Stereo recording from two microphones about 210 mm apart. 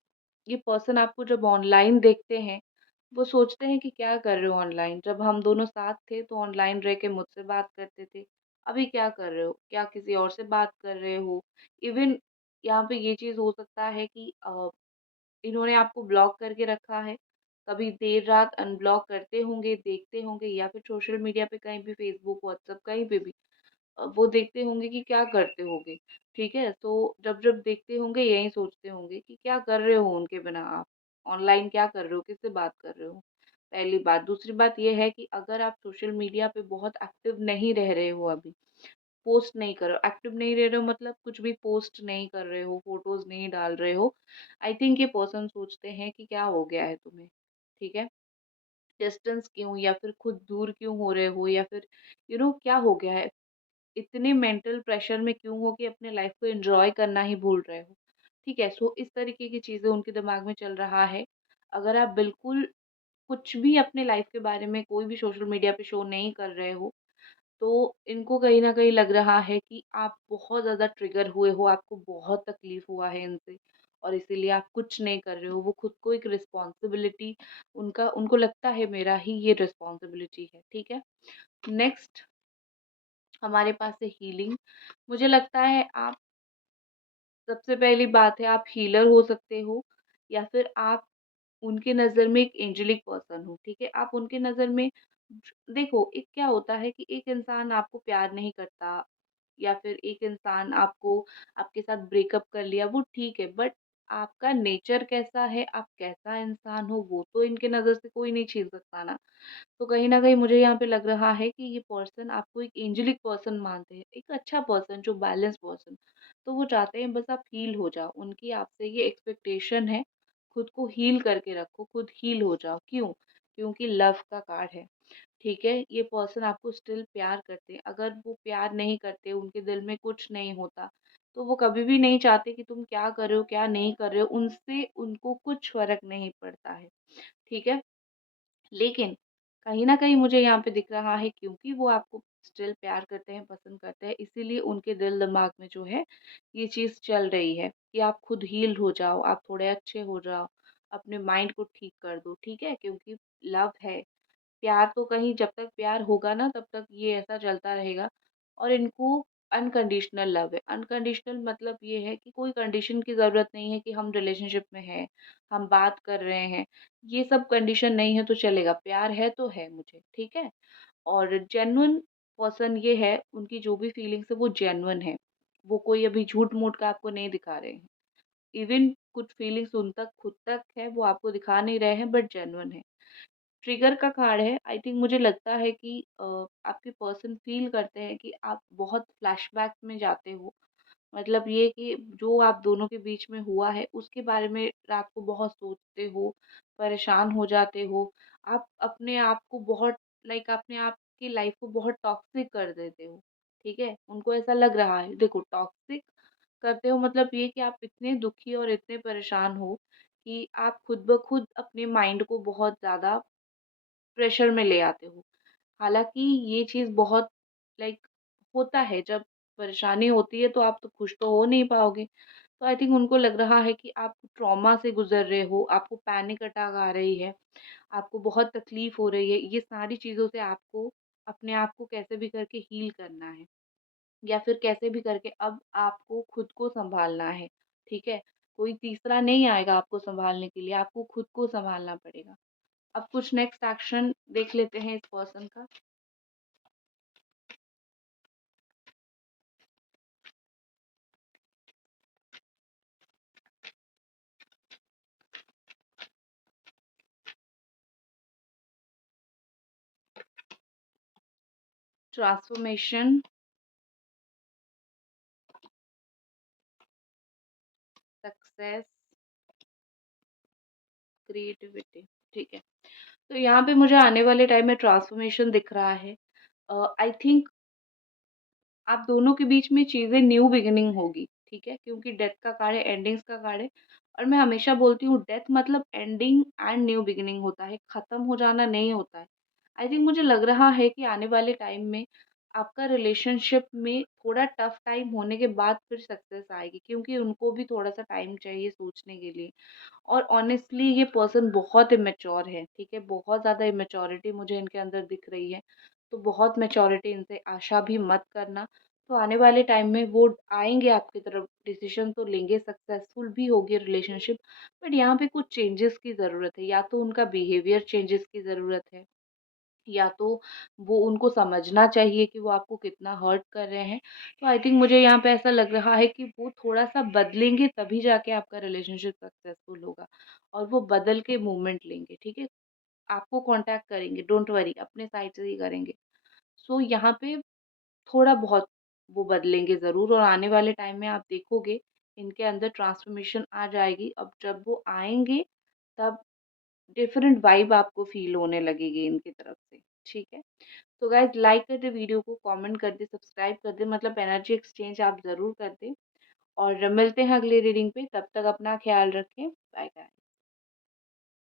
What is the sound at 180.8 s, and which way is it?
A woman's voice, 45° left (ahead or behind).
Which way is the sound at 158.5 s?
45° left (ahead or behind).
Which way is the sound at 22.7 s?
45° left (ahead or behind).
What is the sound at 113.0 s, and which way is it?
Speech, 45° left (ahead or behind).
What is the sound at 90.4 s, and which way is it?
Speech, 45° left (ahead or behind).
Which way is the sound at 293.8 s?
45° left (ahead or behind).